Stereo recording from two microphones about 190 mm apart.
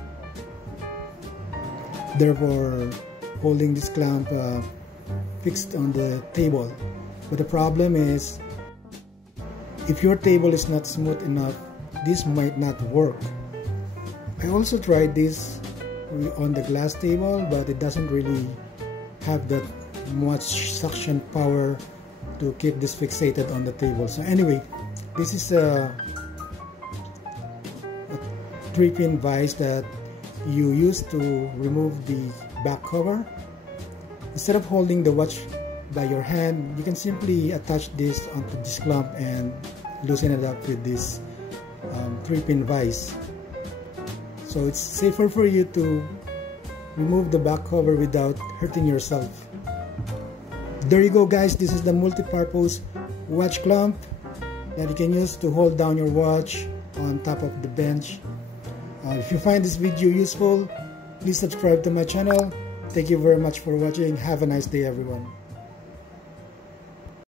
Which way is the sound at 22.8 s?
35° left (ahead or behind).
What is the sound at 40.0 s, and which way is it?
Speech, 35° left (ahead or behind).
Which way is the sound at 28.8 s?
30° left (ahead or behind).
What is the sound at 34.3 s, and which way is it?
Speech, 35° left (ahead or behind).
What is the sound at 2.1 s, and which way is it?
Speech, 35° left (ahead or behind).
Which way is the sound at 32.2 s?
35° left (ahead or behind).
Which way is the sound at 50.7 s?
35° left (ahead or behind).